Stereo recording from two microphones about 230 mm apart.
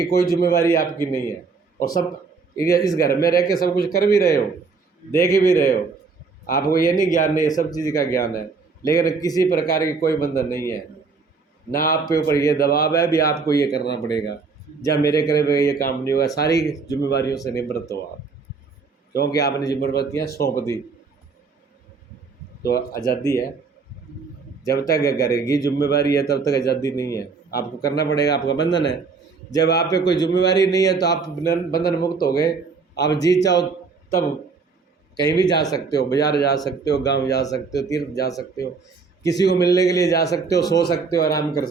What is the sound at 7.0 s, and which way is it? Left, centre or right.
A man's voice, left.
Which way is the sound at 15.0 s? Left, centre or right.
Centre.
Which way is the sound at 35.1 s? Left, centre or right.
Centre.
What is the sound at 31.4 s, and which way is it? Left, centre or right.
A man's voice, left.